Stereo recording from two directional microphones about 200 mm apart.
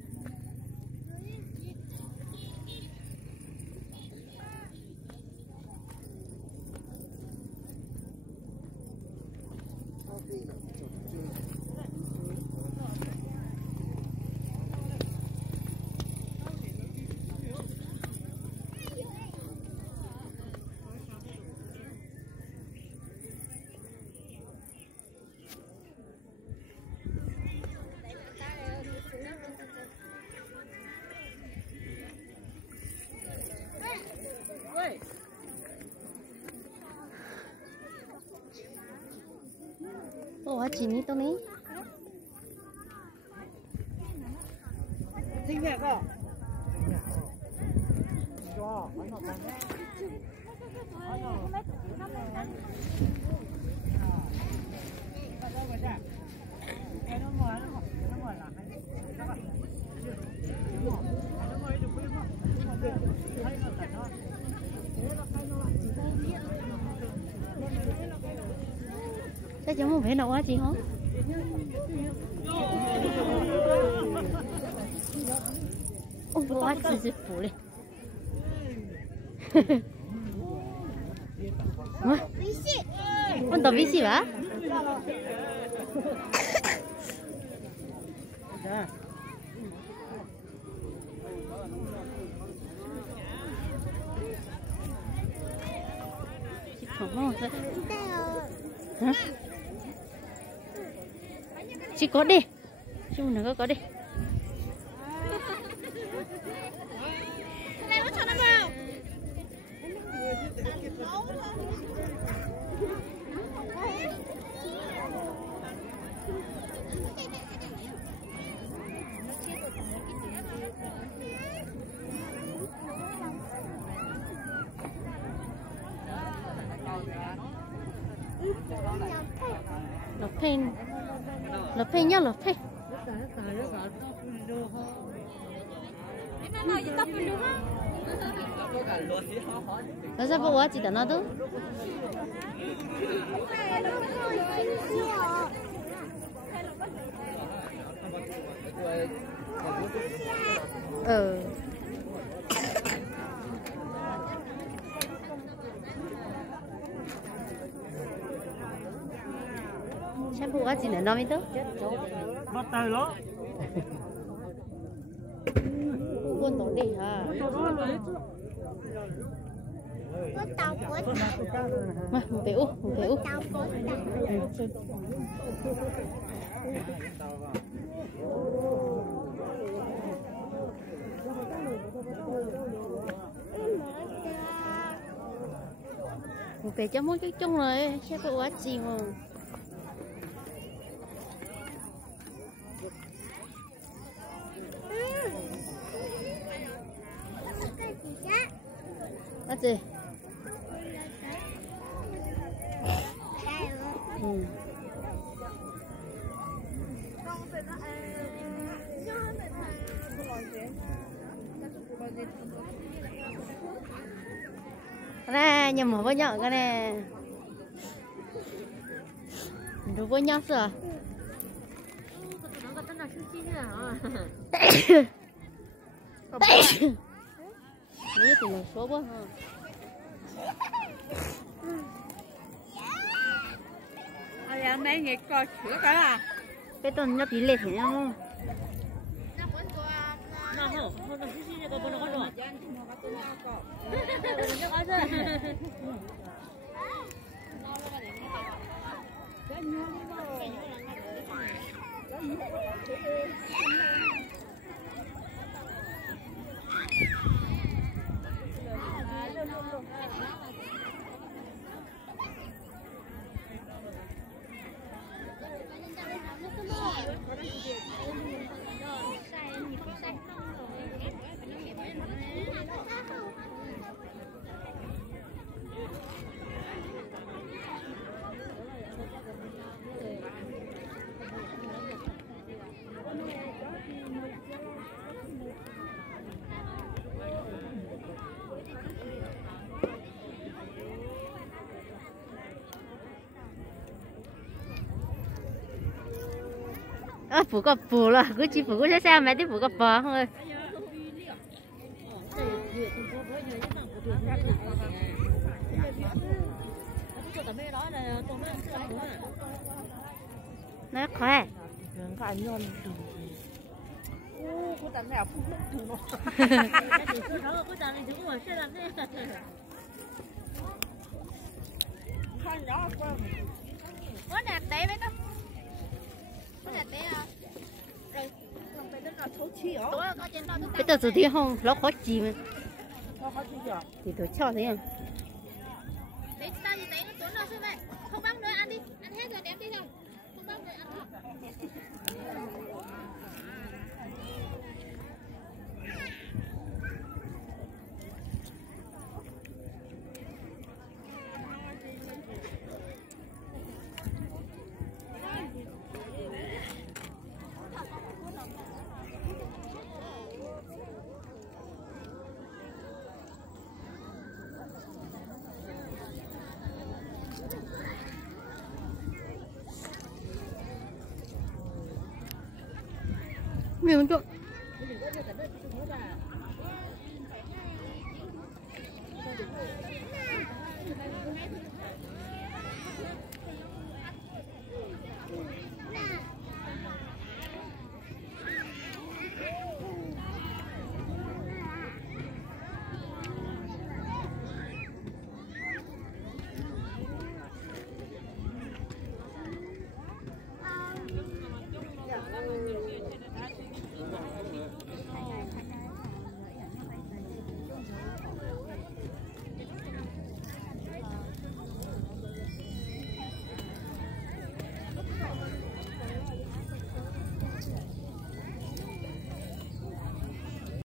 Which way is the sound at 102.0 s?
10° left (ahead or behind).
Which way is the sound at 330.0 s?
15° right (ahead or behind).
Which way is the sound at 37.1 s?
15° right (ahead or behind).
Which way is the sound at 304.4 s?
55° right (ahead or behind).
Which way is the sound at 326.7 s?
20° left (ahead or behind).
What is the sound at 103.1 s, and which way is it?
Speech, 10° right (ahead or behind).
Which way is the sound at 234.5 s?
40° right (ahead or behind).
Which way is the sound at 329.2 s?
35° left (ahead or behind).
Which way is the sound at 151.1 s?
20° left (ahead or behind).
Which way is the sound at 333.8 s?
10° right (ahead or behind).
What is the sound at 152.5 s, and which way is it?
Cough, 30° left (ahead or behind).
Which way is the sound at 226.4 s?
30° left (ahead or behind).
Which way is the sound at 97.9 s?
15° left (ahead or behind).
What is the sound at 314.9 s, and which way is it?
Speech, 40° right (ahead or behind).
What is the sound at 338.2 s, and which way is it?
Speech, 55° right (ahead or behind).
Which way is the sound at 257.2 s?
60° right (ahead or behind).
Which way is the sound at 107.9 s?
50° right (ahead or behind).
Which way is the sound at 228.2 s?
25° left (ahead or behind).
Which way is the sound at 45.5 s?
45° right (ahead or behind).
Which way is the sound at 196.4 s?
45° left (ahead or behind).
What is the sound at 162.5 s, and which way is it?
Speech, 5° left (ahead or behind).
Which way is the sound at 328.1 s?
35° left (ahead or behind).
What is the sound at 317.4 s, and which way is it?
Speech, 65° right (ahead or behind).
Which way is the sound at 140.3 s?
30° left (ahead or behind).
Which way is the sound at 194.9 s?
30° left (ahead or behind).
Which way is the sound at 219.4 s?
25° left (ahead or behind).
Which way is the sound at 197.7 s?
45° left (ahead or behind).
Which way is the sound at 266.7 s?
25° right (ahead or behind).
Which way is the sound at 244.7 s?
55° right (ahead or behind).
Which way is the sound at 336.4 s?
60° right (ahead or behind).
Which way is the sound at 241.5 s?
65° right (ahead or behind).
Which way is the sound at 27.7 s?
55° right (ahead or behind).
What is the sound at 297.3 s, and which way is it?
A woman's voice, 10° right (ahead or behind).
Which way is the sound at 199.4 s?
20° left (ahead or behind).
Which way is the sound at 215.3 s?
10° left (ahead or behind).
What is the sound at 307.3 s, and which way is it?
Speech, 55° right (ahead or behind).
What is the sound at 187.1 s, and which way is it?
Speech, 25° left (ahead or behind).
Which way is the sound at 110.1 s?
45° right (ahead or behind).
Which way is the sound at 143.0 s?
50° left (ahead or behind).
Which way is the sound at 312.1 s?
15° left (ahead or behind).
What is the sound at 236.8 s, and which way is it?
Speech, 5° right (ahead or behind).